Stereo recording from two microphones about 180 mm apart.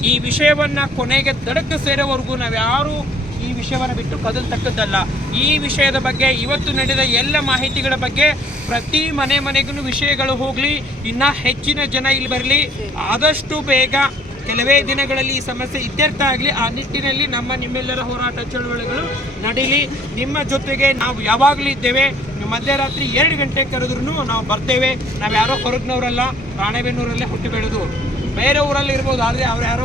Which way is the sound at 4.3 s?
5° right (ahead or behind).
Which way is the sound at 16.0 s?
20° right (ahead or behind).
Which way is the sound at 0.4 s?
5° right (ahead or behind).